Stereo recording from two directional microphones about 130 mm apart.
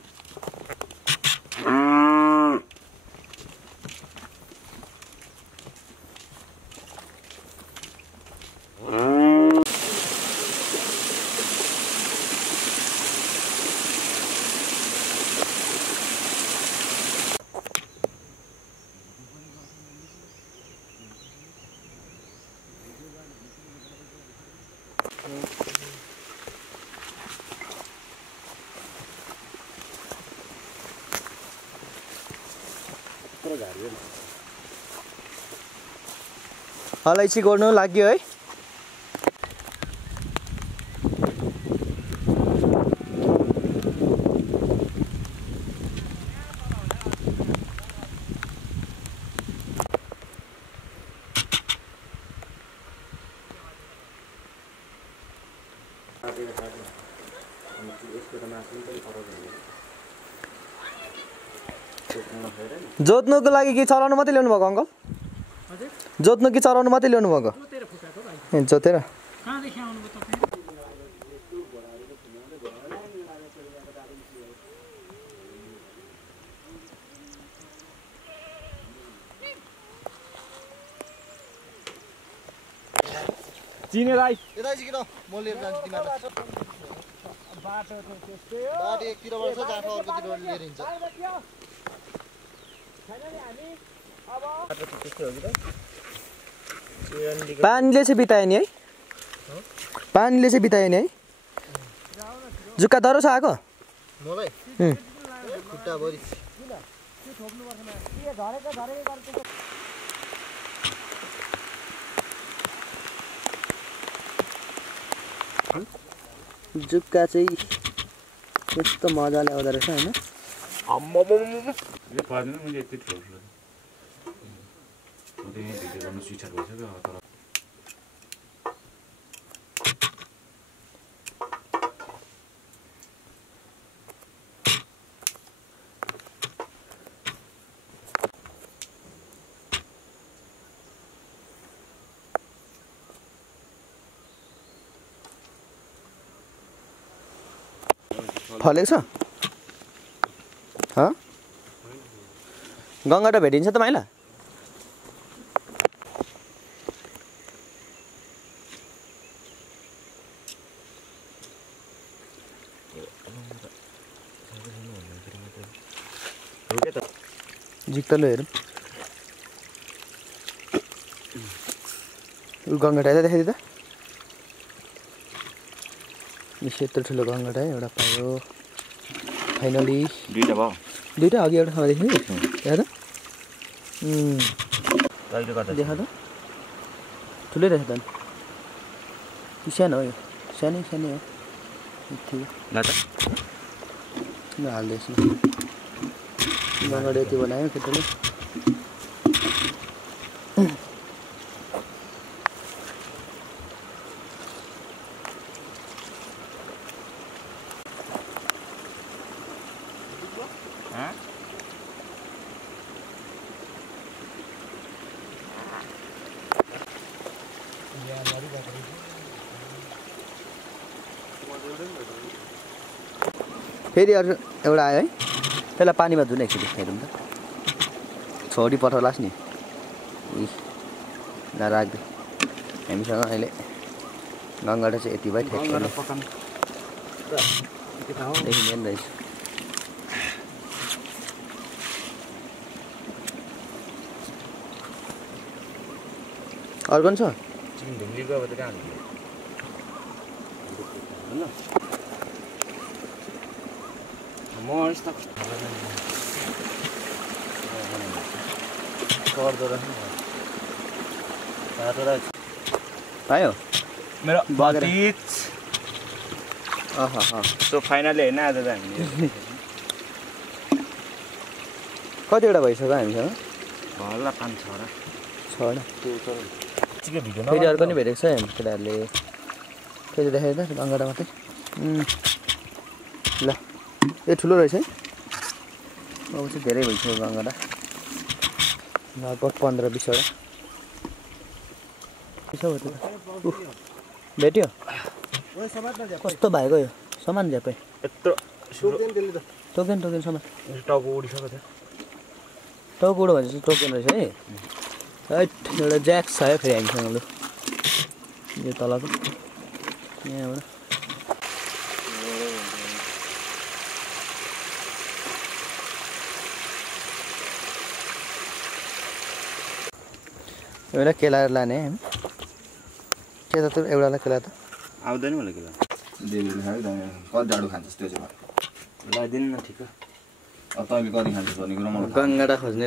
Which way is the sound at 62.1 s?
5° left (ahead or behind).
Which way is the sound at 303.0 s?
Centre (ahead or behind).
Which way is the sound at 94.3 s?
45° right (ahead or behind).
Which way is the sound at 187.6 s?
5° left (ahead or behind).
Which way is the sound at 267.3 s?
5° left (ahead or behind).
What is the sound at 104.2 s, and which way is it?
Speech, 5° right (ahead or behind).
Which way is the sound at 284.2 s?
10° left (ahead or behind).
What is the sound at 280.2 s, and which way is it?
Speech, 10° left (ahead or behind).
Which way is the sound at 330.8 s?
10° right (ahead or behind).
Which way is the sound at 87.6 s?
55° right (ahead or behind).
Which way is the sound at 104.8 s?
5° left (ahead or behind).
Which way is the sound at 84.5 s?
5° right (ahead or behind).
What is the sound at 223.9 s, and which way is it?
Speech, 5° left (ahead or behind).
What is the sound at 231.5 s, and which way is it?
Speech, 5° left (ahead or behind).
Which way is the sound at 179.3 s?
15° right (ahead or behind).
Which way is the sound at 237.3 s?
15° left (ahead or behind).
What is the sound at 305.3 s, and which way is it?
Speech, centre (ahead or behind).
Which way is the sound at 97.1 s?
15° right (ahead or behind).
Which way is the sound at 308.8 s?
20° left (ahead or behind).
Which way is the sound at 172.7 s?
Centre (ahead or behind).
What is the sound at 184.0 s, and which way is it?
Speech, 15° left (ahead or behind).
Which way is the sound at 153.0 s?
Centre (ahead or behind).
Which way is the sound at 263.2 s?
10° left (ahead or behind).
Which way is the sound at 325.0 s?
10° right (ahead or behind).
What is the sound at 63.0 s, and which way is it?
A man's voice, 5° left (ahead or behind).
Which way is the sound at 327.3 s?
15° right (ahead or behind).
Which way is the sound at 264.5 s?
5° left (ahead or behind).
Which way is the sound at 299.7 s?
5° right (ahead or behind).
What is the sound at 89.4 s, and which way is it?
Speech, 45° right (ahead or behind).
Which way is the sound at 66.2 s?
5° left (ahead or behind).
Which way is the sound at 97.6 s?
5° left (ahead or behind).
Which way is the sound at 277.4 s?
5° left (ahead or behind).